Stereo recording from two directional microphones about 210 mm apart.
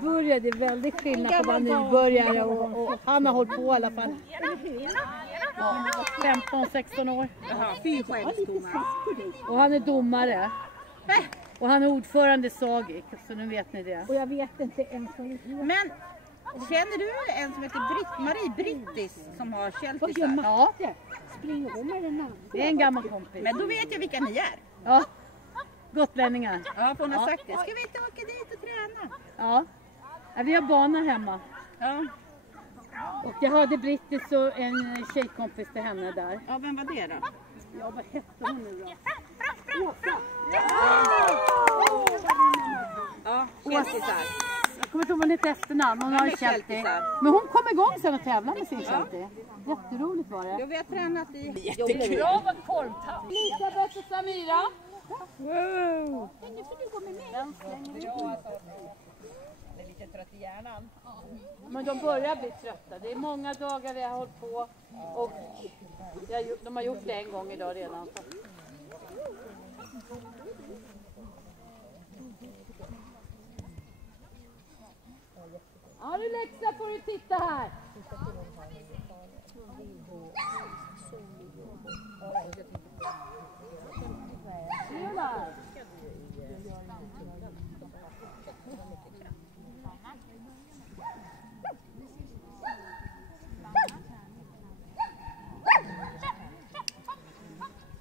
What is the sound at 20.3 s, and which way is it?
Speech, 45° right (ahead or behind).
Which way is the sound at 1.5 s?
30° right (ahead or behind).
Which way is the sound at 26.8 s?
45° left (ahead or behind).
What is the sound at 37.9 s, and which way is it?
Speech, 50° right (ahead or behind).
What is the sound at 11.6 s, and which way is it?
Speech, 45° right (ahead or behind).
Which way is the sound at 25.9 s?
50° right (ahead or behind).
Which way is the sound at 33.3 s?
55° right (ahead or behind).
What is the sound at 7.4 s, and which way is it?
A woman's voice, 50° left (ahead or behind).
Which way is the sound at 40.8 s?
45° left (ahead or behind).